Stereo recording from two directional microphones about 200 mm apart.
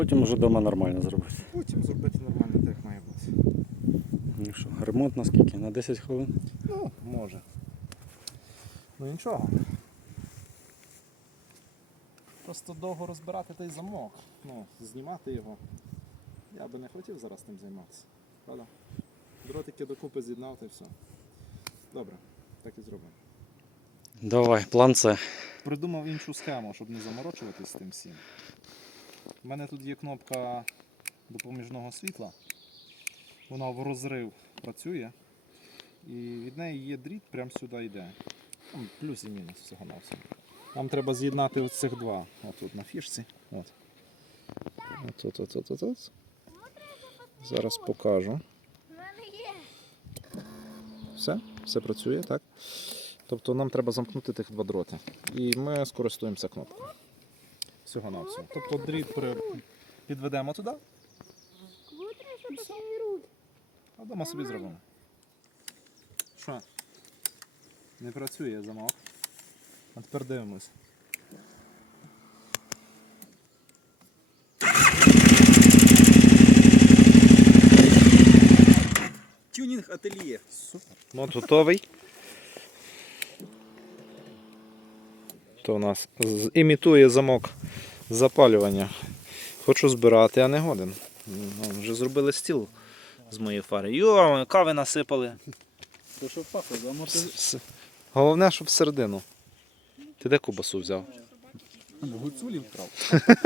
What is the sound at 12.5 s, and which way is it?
Speech, 25° right (ahead or behind).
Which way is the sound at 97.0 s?
5° right (ahead or behind).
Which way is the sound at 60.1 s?
10° right (ahead or behind).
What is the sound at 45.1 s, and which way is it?
Speech, 45° right (ahead or behind).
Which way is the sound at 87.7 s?
15° right (ahead or behind).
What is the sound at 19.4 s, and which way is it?
Speech, 10° right (ahead or behind).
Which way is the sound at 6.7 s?
30° right (ahead or behind).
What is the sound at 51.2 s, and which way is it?
Speech, 30° right (ahead or behind).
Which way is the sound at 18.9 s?
5° right (ahead or behind).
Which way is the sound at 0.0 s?
10° right (ahead or behind).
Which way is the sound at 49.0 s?
5° right (ahead or behind).